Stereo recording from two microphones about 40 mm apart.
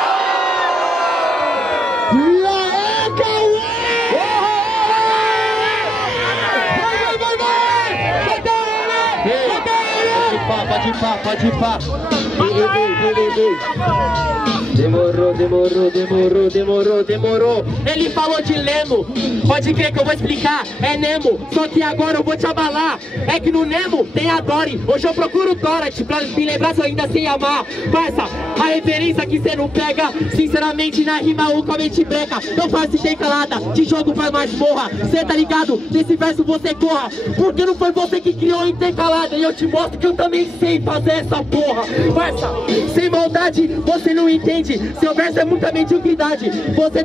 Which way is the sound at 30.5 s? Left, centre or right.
Centre.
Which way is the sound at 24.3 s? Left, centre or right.
Centre.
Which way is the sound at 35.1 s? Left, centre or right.
Centre.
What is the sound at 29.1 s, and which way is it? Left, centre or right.
Music, centre.